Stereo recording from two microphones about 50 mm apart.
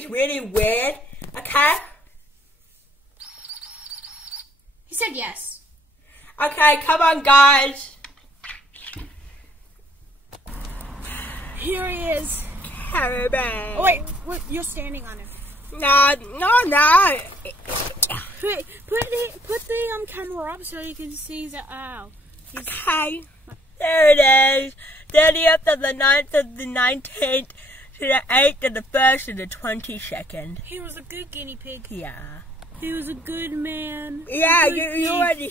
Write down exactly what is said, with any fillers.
really weird, okay? He said yes. Okay, come on, guys. Here he is. Carabao. Oh, wait, wait, you're standing on him. No, no, no. Put, put the, put the um, camera up so you can see the owl. He's... Okay. There it is. thirtieth of the ninth of the nineteenth to the eighth of the first of the twenty-second. He was a good guinea pig. Yeah. He was a good man. Yeah, you, you already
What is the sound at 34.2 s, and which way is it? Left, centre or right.
Speech, left.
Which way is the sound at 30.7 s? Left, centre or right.
Right.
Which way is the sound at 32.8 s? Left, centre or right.
Right.